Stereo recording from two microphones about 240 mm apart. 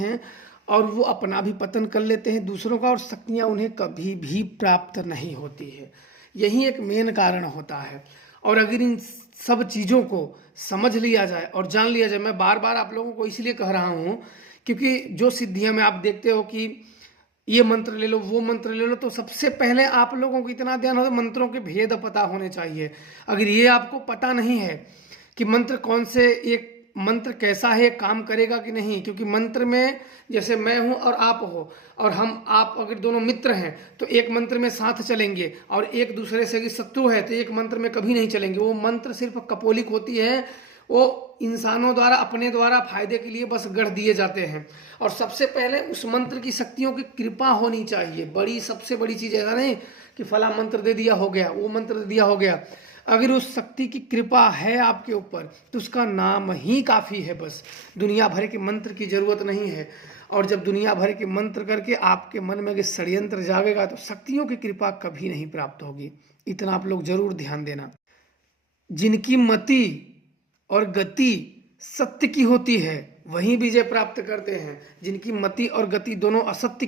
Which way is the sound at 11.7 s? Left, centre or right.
Left.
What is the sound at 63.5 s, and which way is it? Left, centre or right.
Speech, left.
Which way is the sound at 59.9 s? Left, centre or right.
Left.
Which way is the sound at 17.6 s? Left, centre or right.
Left.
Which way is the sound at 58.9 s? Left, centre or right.
Left.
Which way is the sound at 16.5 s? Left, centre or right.
Left.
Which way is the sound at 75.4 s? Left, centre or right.
Left.